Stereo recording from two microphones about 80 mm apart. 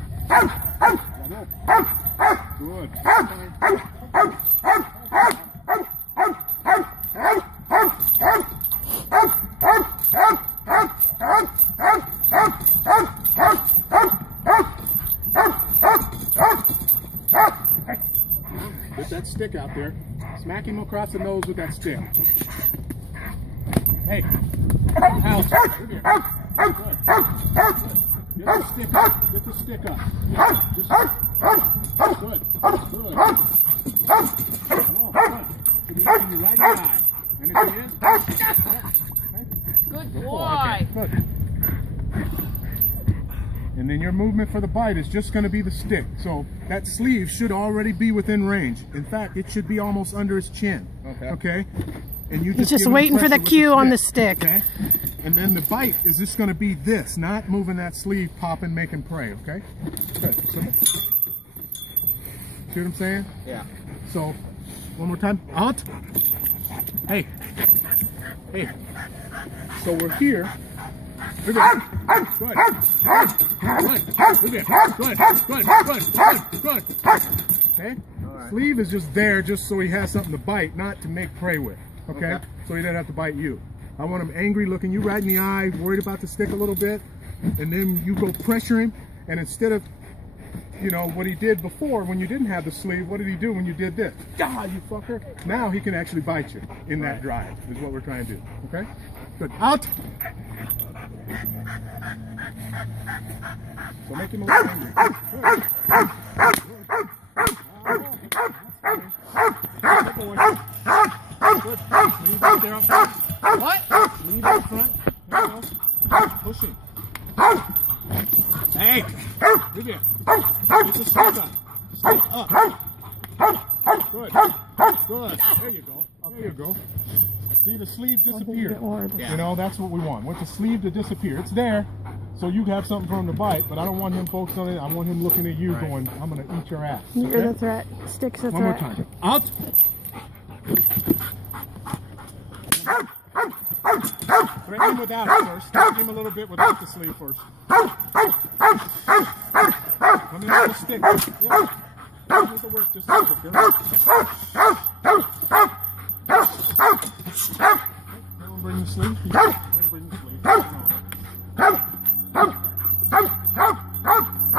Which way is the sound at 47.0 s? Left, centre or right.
Right.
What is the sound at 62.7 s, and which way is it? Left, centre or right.
Speech, right.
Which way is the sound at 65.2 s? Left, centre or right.
Right.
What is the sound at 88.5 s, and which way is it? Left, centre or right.
Speech, right.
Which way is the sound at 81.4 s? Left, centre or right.
Right.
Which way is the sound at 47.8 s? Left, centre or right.
Right.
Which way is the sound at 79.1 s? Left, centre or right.
Right.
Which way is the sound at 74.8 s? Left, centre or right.
Right.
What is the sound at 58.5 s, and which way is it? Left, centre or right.
Speech, right.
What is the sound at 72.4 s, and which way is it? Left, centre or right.
Speech, right.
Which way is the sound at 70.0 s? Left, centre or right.
Right.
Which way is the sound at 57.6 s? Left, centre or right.
Right.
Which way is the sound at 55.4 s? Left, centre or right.
Right.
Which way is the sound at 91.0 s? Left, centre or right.
Right.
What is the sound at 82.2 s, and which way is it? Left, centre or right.
Speech, right.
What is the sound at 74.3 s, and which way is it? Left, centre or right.
Speech, right.